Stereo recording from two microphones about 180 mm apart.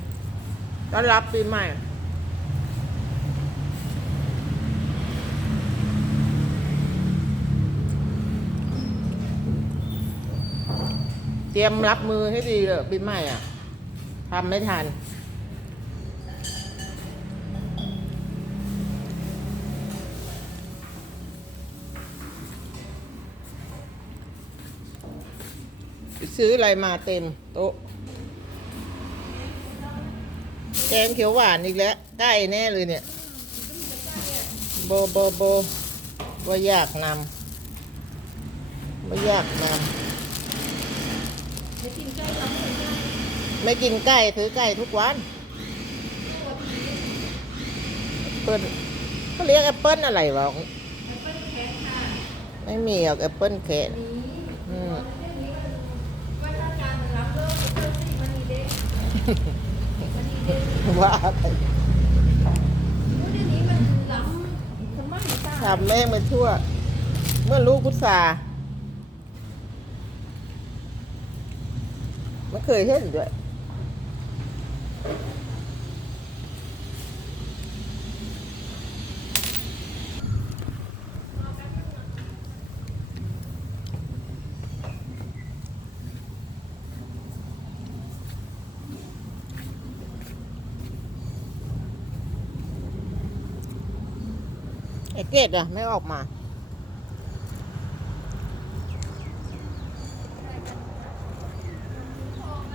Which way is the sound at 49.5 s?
10° right (ahead or behind).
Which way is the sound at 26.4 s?
25° right (ahead or behind).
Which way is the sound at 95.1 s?
35° right (ahead or behind).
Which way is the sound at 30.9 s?
45° right (ahead or behind).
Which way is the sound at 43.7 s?
20° right (ahead or behind).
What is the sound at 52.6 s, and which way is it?
A woman's voice, 10° right (ahead or behind).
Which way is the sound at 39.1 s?
20° right (ahead or behind).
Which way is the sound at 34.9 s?
40° right (ahead or behind).